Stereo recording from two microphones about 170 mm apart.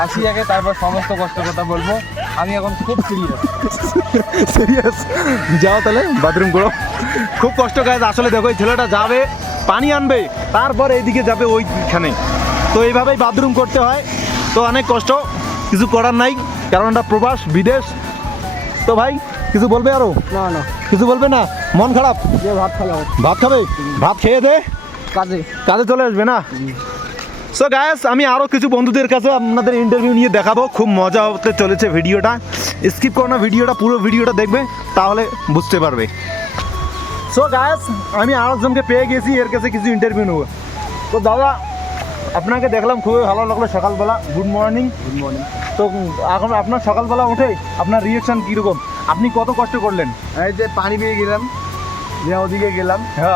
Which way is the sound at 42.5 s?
Centre (ahead or behind).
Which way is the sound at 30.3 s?
Centre (ahead or behind).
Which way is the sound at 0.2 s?
15° left (ahead or behind).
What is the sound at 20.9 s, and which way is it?
Speech, 25° right (ahead or behind).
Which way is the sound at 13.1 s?
40° left (ahead or behind).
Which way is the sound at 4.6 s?
20° right (ahead or behind).